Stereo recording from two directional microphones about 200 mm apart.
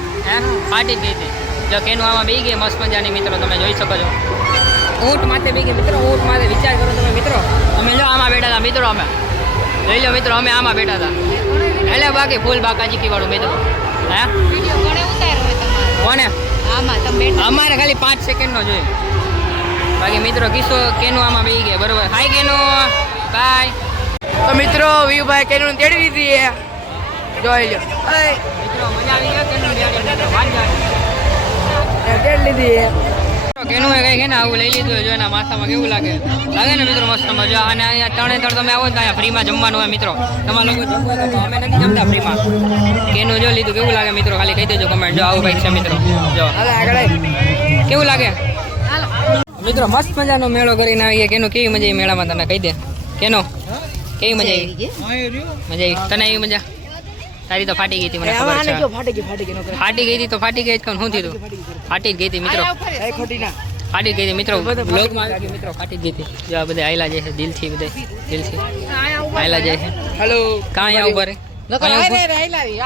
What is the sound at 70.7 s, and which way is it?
Speech, 10° left (ahead or behind).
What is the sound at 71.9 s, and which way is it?
A man's voice, 50° right (ahead or behind).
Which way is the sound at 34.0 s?
5° left (ahead or behind).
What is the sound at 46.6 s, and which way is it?
Speech, 45° left (ahead or behind).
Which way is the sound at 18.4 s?
15° left (ahead or behind).